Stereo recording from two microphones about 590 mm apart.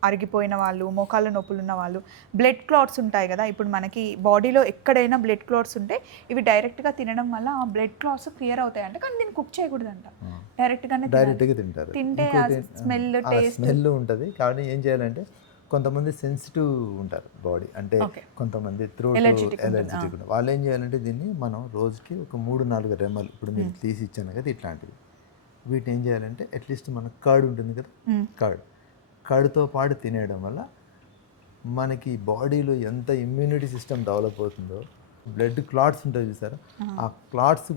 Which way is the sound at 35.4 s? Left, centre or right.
Left.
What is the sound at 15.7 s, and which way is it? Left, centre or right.
Speech, left.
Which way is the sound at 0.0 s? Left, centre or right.
Right.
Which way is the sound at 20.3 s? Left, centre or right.
Left.